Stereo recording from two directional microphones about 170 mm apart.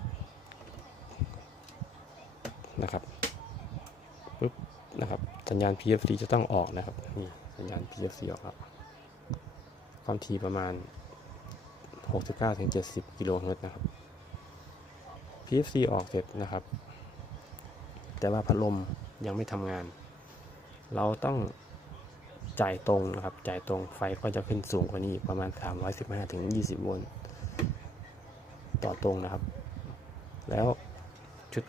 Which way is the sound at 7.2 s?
20° left (ahead or behind).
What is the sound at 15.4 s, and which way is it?
Speech, 25° left (ahead or behind).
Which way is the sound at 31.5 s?
5° left (ahead or behind).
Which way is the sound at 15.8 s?
25° left (ahead or behind).